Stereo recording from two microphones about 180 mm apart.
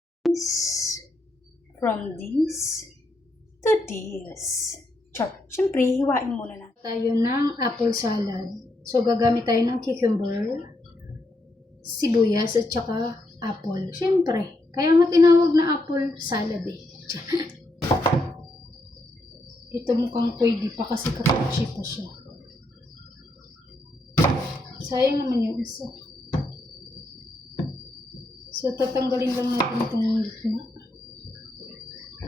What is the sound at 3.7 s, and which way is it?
A woman's voice, 15° left (ahead or behind).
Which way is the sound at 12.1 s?
20° right (ahead or behind).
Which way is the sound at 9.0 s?
20° right (ahead or behind).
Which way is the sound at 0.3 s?
20° left (ahead or behind).